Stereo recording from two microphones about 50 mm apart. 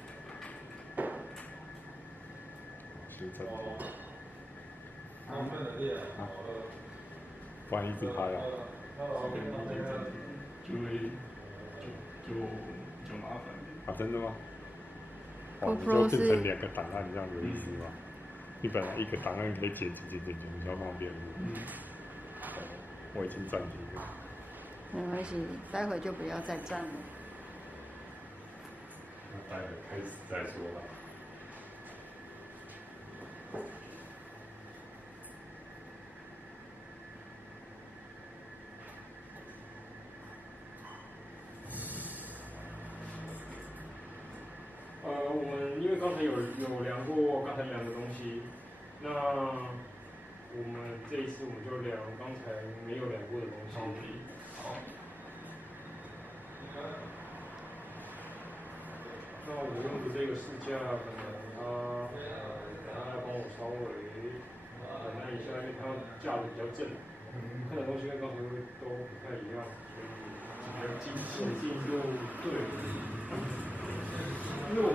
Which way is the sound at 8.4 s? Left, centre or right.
Right.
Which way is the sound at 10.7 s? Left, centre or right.
Centre.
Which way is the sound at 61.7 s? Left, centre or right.
Centre.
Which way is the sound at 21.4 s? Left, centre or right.
Right.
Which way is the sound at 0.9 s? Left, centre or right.
Right.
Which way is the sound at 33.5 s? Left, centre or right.
Right.